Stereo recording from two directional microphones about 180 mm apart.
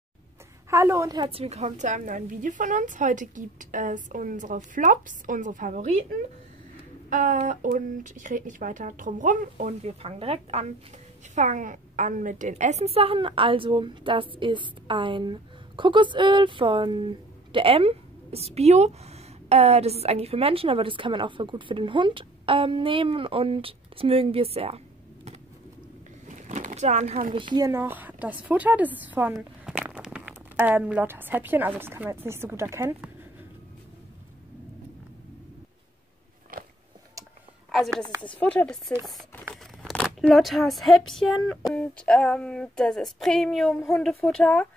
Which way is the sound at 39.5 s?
Centre (ahead or behind).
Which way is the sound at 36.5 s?
50° right (ahead or behind).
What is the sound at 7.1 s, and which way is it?
A woman's voice, 45° right (ahead or behind).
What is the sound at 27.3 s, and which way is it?
A woman's voice, 25° right (ahead or behind).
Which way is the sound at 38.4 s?
5° left (ahead or behind).